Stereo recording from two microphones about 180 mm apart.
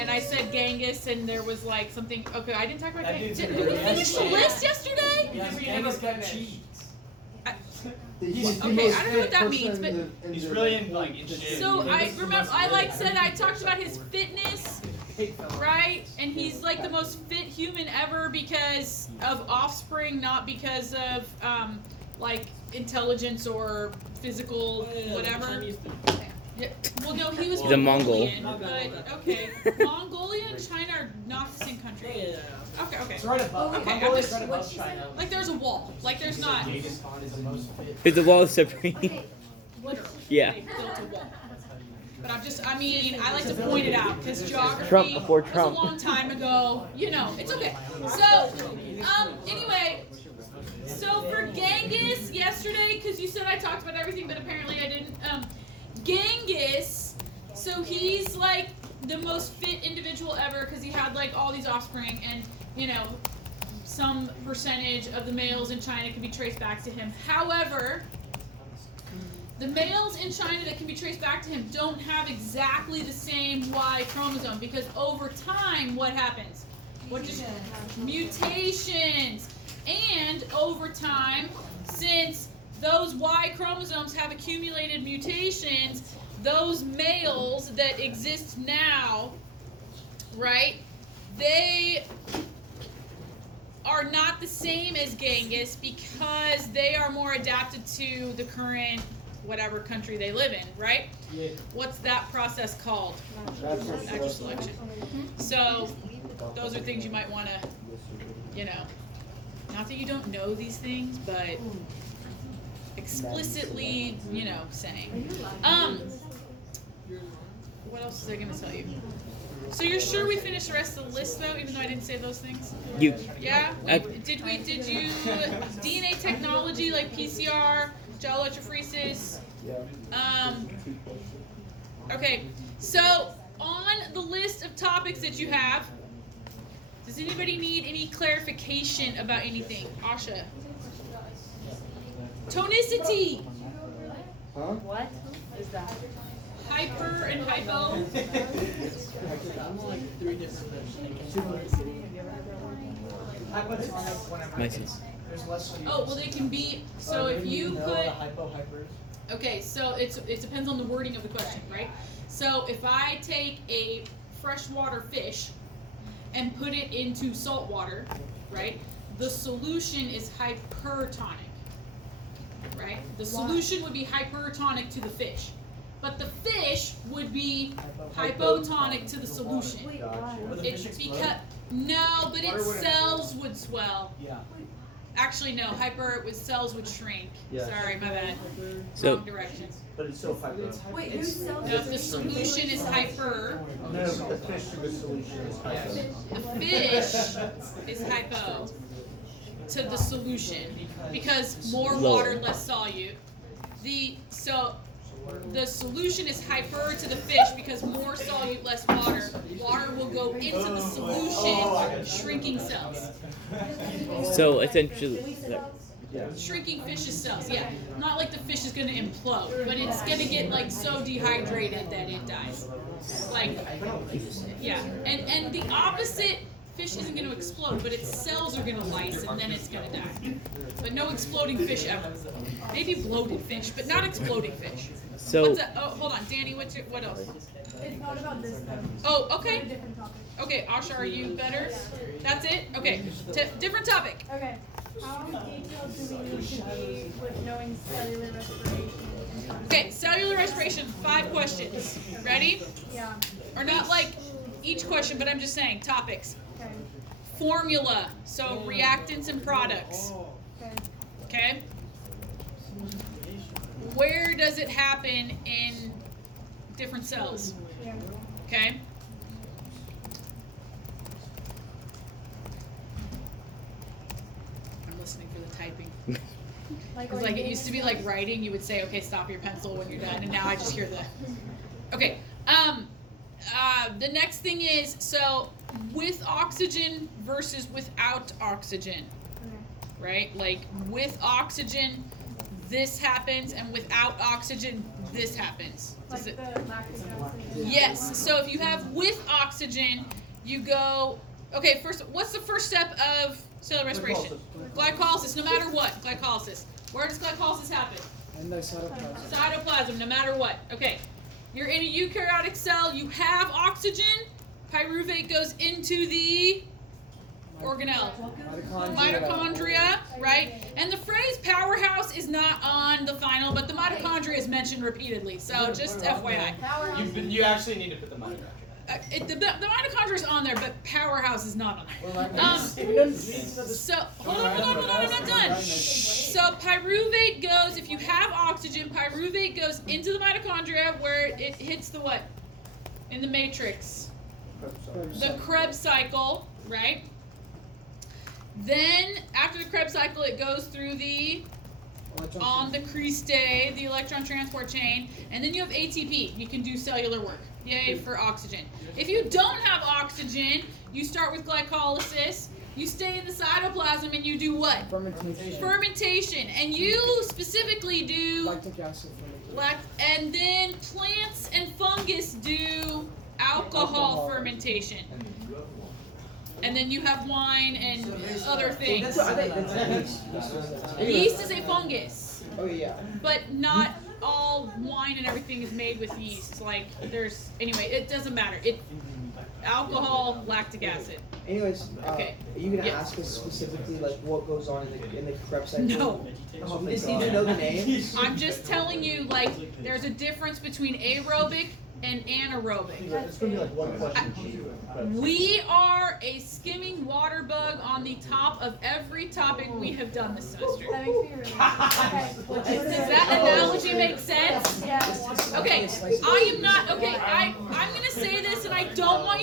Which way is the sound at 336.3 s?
60° right (ahead or behind).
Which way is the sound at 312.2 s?
65° right (ahead or behind).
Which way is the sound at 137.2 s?
55° right (ahead or behind).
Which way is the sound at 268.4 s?
60° right (ahead or behind).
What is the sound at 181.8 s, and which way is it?
A woman's voice, 60° right (ahead or behind).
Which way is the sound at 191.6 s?
60° right (ahead or behind).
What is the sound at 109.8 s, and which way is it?
A woman's voice, 60° right (ahead or behind).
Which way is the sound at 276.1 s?
60° left (ahead or behind).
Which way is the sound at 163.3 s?
65° right (ahead or behind).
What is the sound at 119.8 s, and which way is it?
A woman's voice, 55° right (ahead or behind).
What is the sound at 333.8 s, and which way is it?
Speech, 60° right (ahead or behind).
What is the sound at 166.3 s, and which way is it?
A woman's voice, 65° right (ahead or behind).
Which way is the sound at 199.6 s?
60° right (ahead or behind).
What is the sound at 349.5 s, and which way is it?
A woman's voice, 60° right (ahead or behind).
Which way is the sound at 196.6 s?
60° right (ahead or behind).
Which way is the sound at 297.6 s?
55° right (ahead or behind).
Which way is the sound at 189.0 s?
45° left (ahead or behind).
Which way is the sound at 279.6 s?
60° right (ahead or behind).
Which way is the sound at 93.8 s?
55° right (ahead or behind).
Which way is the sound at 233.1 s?
60° right (ahead or behind).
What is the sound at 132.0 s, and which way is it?
A woman's voice, 55° right (ahead or behind).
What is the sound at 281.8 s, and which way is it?
A woman's voice, 60° right (ahead or behind).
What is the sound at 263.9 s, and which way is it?
A woman's voice, 60° right (ahead or behind).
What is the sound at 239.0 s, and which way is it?
A woman's voice, 60° right (ahead or behind).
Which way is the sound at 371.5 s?
60° right (ahead or behind).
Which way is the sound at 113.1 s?
55° right (ahead or behind).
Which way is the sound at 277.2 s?
60° right (ahead or behind).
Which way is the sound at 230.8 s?
60° right (ahead or behind).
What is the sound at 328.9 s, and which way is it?
Speech, 60° right (ahead or behind).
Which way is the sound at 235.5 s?
60° right (ahead or behind).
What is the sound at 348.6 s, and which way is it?
Speech, 60° right (ahead or behind).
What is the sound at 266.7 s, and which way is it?
A woman's voice, 60° right (ahead or behind).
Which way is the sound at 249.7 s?
55° right (ahead or behind).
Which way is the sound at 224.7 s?
65° right (ahead or behind).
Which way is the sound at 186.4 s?
60° right (ahead or behind).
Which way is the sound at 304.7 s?
60° right (ahead or behind).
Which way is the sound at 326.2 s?
60° right (ahead or behind).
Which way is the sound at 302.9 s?
55° right (ahead or behind).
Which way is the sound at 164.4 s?
55° right (ahead or behind).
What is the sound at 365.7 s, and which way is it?
A woman's voice, 60° right (ahead or behind).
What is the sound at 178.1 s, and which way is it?
A woman's voice, 65° right (ahead or behind).